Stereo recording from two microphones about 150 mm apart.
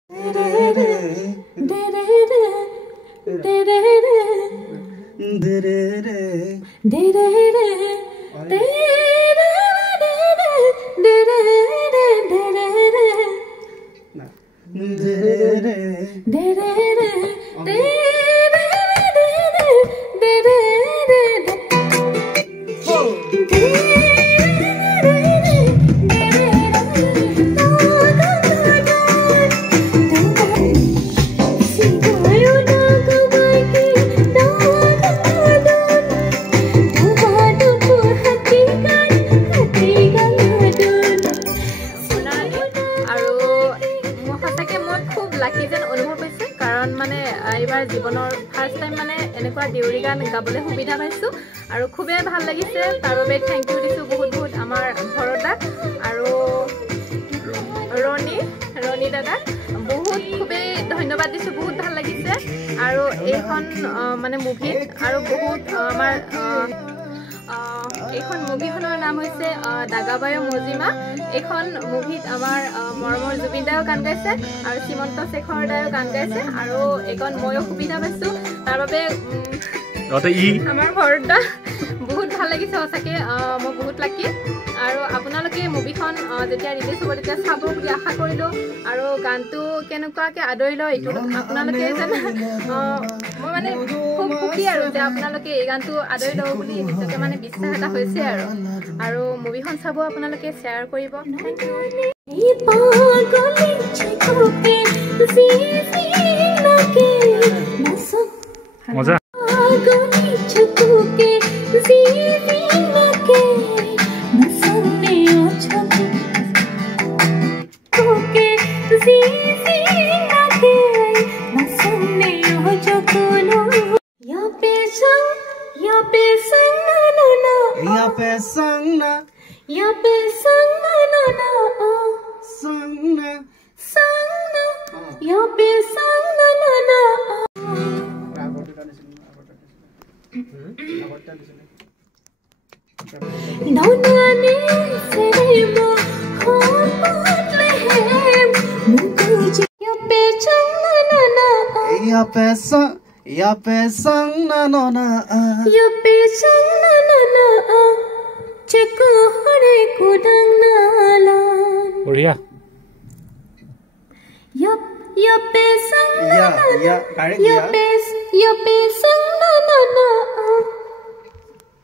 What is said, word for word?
জীৱনৰ first time মানে এনেকুৱা দেউৰী গান গাবলৈ সুবিধা পাইছো আৰু খুবেই ভাল লাগিছে তাৰ বাবে থ্যাংক ইউ দিছো বহুত বহুত আমাৰ ভৰদাক আৰু ৰণী ৰণী দাদা বহুত খুবেই ধন্যবাদ দিছো বহুত ভাল লাগিছে আৰু এইখন মানে মুভি আৰু বহুত আমাৰ এইখন মুভিখনৰ নাম হৈছে দাগাবায়ো মজিমা এইখন মুভিত আমাৰ মৰমৰ জুবিন দাও গান গাইছে আৰু শ্ৰীমন্ত শেখৰ দাও গান গাইছে আৰু এইখন ময়ো সুবিধা পাইছো তাৰ বাবে আমাৰ ভৰদা বহুত ভাল লাগিছে সঁচাকে মই বহুত লাকি আৰু আপোনালোকে মুভিখন যেতিয়া ৰিলিজ হ'ব তেতিয়া চাব বুলি আশা কৰিলো আৰু গানটো কেনেকুৱাকৈ আদৰি লয় এইটো আপোনালোকে যেন মই মানে খুব সুখী আৰু যে আপোনালোকে এই গানটো আদৰি ল'ব বুলি নিজকে মানে বিশ্বাস এটা হৈছে আৰু আৰু মুভিখন চাব আপোনালোকে শ্বেয়াৰ কৰিব মজা Ya pesang, ya pesang na na na, ya pesang na na na, ceko hore kudang nala. Uria. Ya ya pesang na na na, ya ya pes ya pesang na na na.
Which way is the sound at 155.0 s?
65° left (ahead or behind).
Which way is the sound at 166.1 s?
85° left.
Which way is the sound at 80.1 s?
Centre (ahead or behind).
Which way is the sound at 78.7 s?
Centre (ahead or behind).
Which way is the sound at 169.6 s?
10° left (ahead or behind).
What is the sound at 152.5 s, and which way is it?
Speech, 75° left (ahead or behind).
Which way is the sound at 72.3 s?
25° left (ahead or behind).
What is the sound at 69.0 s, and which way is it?
A woman's voice, 10° left (ahead or behind).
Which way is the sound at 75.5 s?
15° left (ahead or behind).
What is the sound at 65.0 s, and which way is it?
Speech, centre (ahead or behind).